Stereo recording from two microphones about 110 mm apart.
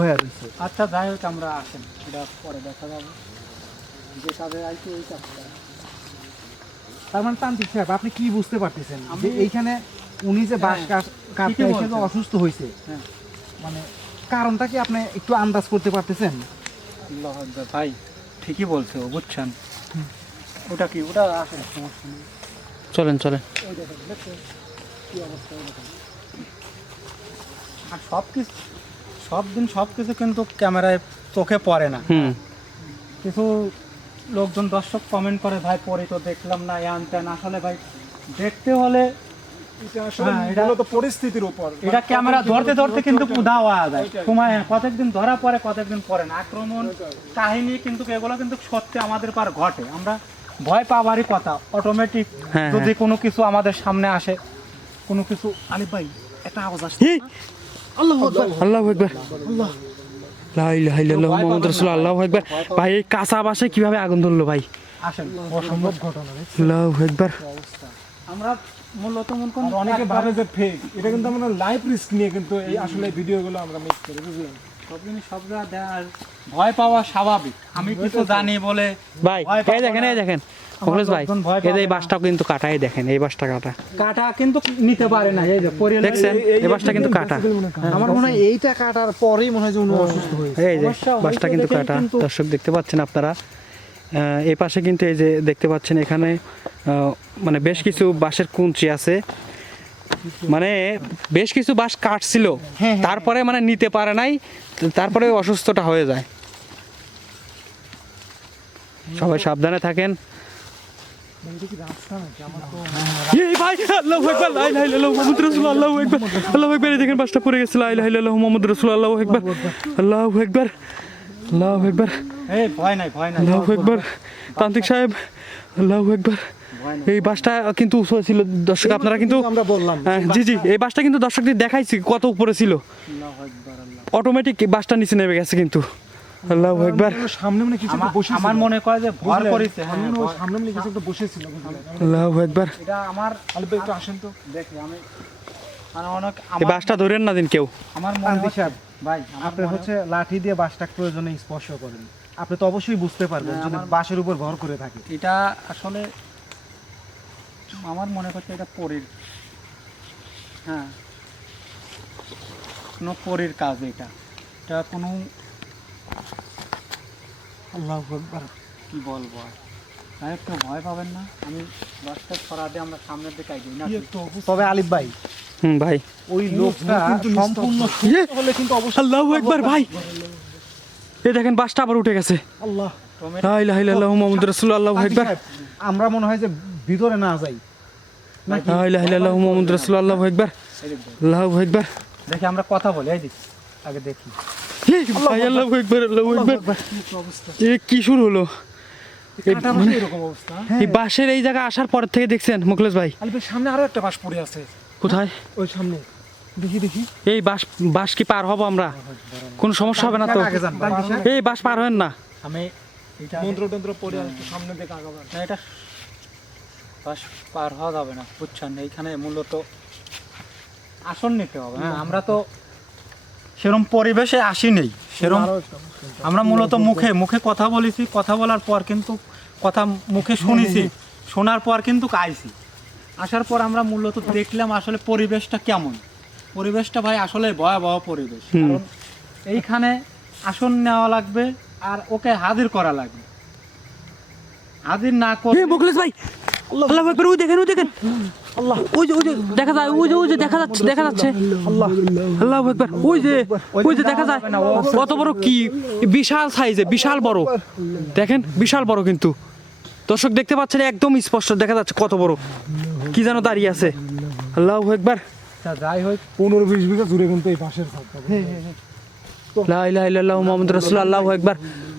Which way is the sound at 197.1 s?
50° left (ahead or behind).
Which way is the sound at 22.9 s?
5° right (ahead or behind).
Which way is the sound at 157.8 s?
15° right (ahead or behind).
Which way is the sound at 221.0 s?
Centre (ahead or behind).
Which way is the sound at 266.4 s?
25° right (ahead or behind).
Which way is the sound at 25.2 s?
40° right (ahead or behind).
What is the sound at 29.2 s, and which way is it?
Speech, centre (ahead or behind).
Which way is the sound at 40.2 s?
5° left (ahead or behind).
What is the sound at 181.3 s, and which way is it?
Speech, 5° right (ahead or behind).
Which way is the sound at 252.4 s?
5° right (ahead or behind).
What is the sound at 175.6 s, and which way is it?
Speech, 5° right (ahead or behind).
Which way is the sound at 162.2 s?
5° left (ahead or behind).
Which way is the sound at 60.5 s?
Centre (ahead or behind).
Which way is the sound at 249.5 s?
5° right (ahead or behind).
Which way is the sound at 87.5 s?
50° left (ahead or behind).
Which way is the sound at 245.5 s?
30° left (ahead or behind).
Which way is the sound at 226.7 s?
Centre (ahead or behind).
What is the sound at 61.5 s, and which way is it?
Speech, centre (ahead or behind).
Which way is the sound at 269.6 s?
5° right (ahead or behind).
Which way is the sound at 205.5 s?
15° left (ahead or behind).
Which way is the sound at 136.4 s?
5° left (ahead or behind).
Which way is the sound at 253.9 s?
Centre (ahead or behind).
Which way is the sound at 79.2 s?
20° right (ahead or behind).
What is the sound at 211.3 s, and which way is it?
Speech, 15° left (ahead or behind).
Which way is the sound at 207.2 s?
10° left (ahead or behind).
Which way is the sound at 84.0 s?
50° left (ahead or behind).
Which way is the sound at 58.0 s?
45° right (ahead or behind).